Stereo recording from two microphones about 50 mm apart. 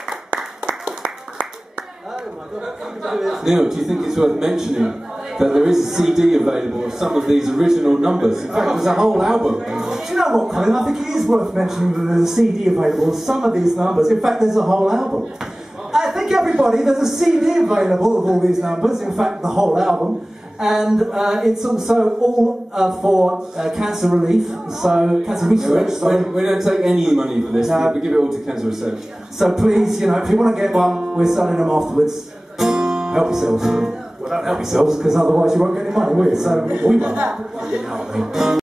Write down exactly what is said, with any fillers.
Neil, do you think it's worth mentioning that there is a C D available of some of these original numbers? In fact, there's a whole album. Do you know what, Colin? I think it is worth mentioning that there's a C D available of some of these numbers. In fact, there's a whole album. I think, everybody, there's a C D available of all these numbers. In fact, the whole album. And uh, it's also all uh, for uh, cancer relief, so cancer research. Yeah, we, we don't take any money for this, no. We give it all to cancer research. So please, you know, if you want to get one, we're selling them afterwards. Help yourselves. Well, don't help yourselves, because otherwise you won't get any money, will you? So we won't. You know what I mean.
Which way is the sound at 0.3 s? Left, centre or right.
Right.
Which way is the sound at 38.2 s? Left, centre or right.
Centre.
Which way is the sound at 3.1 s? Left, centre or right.
Centre.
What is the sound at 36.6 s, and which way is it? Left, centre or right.
Speech, right.